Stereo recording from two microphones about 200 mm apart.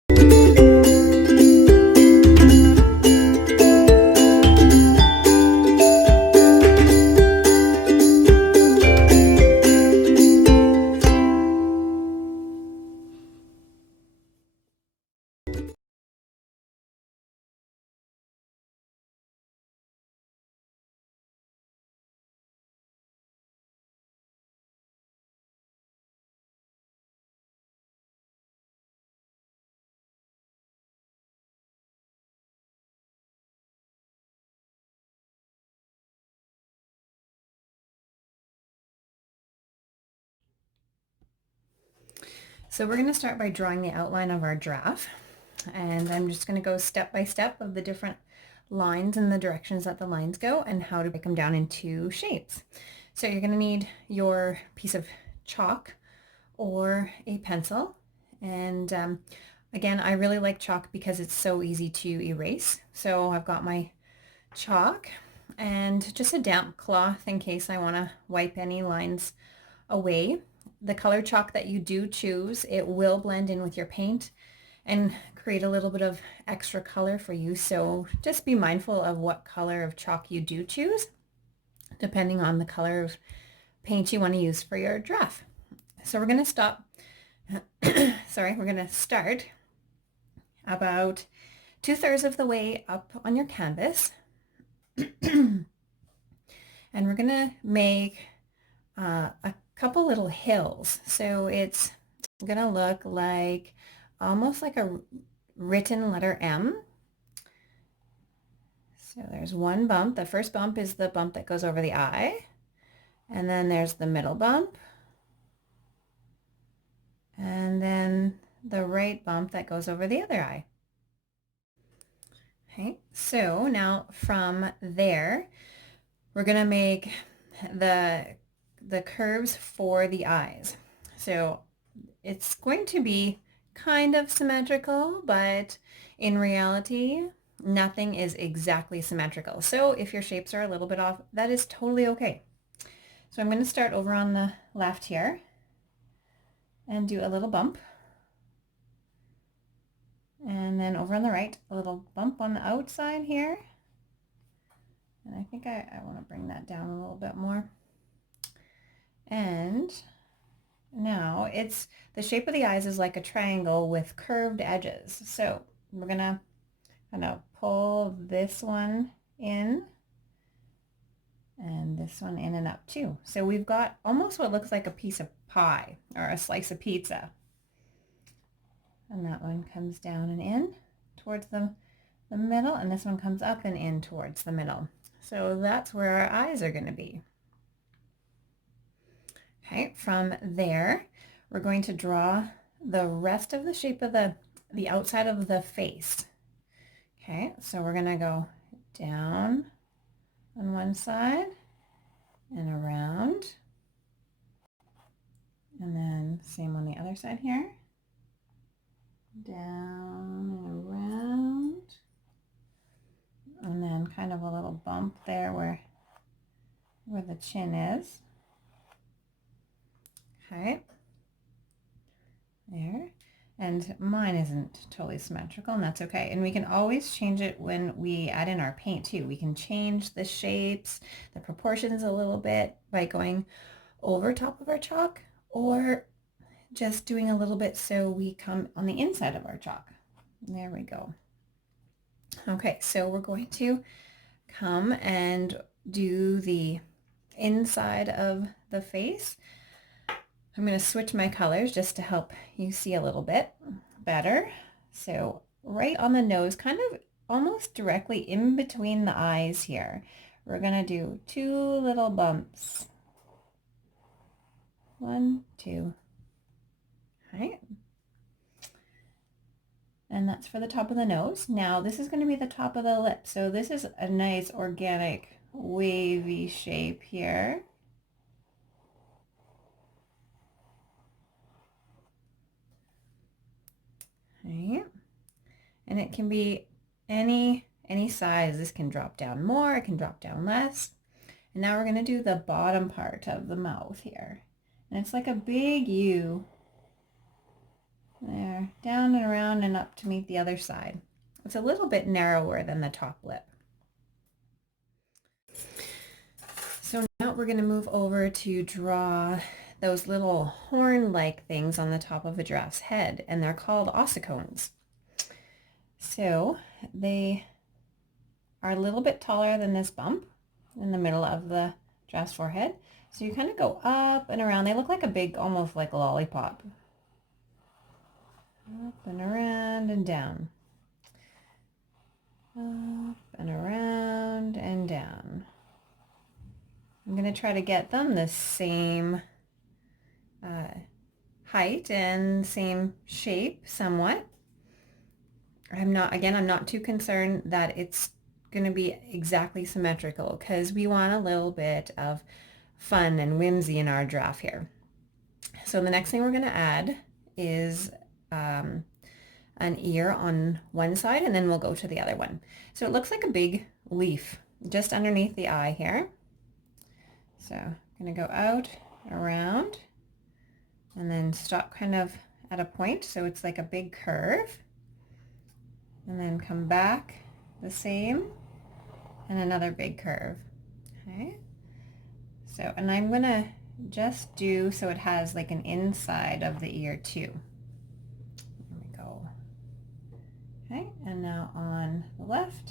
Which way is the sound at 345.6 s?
55° right (ahead or behind).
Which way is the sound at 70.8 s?
60° right (ahead or behind).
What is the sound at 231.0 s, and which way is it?
Speech, 55° right (ahead or behind).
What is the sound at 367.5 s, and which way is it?
Speech, 50° right (ahead or behind).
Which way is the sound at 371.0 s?
50° right (ahead or behind).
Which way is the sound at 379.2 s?
45° right (ahead or behind).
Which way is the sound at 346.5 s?
55° right (ahead or behind).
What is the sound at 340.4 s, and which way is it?
A woman's voice, 55° right (ahead or behind).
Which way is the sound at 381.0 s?
55° right (ahead or behind).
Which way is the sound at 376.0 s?
45° right (ahead or behind).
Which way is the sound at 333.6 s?
45° right (ahead or behind).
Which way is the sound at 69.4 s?
55° right (ahead or behind).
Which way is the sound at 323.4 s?
40° right (ahead or behind).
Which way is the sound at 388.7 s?
50° right (ahead or behind).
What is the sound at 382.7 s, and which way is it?
Speech, 45° right (ahead or behind).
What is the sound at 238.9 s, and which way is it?
Speech, 40° right (ahead or behind).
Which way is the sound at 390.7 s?
40° right (ahead or behind).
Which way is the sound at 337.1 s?
40° right (ahead or behind).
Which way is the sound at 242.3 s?
55° right (ahead or behind).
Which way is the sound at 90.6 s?
60° right (ahead or behind).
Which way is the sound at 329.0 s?
35° right (ahead or behind).